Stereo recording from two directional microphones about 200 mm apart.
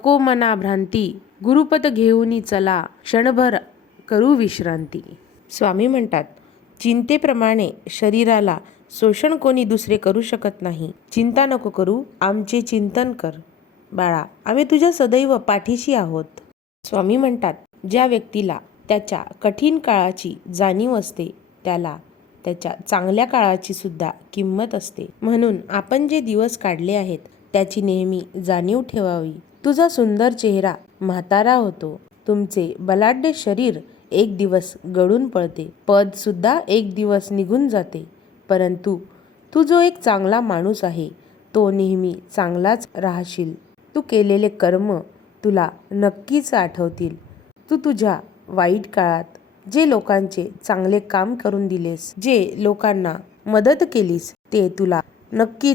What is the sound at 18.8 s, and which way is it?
A woman's voice, 30° left (ahead or behind).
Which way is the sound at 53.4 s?
20° left (ahead or behind).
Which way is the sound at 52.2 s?
35° left (ahead or behind).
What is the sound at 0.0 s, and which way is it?
A woman's voice, 25° left (ahead or behind).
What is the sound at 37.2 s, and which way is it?
A woman's voice, 20° left (ahead or behind).